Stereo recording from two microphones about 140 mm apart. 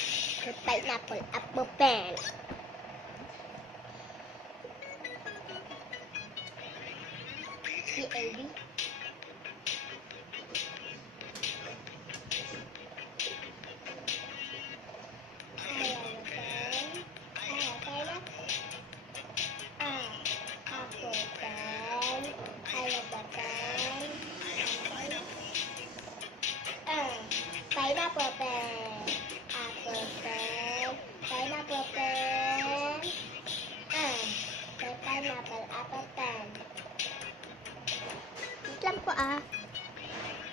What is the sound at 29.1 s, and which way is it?
Music, 60° left (ahead or behind).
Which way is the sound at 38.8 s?
Centre (ahead or behind).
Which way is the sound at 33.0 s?
60° left (ahead or behind).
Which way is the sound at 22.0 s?
60° left (ahead or behind).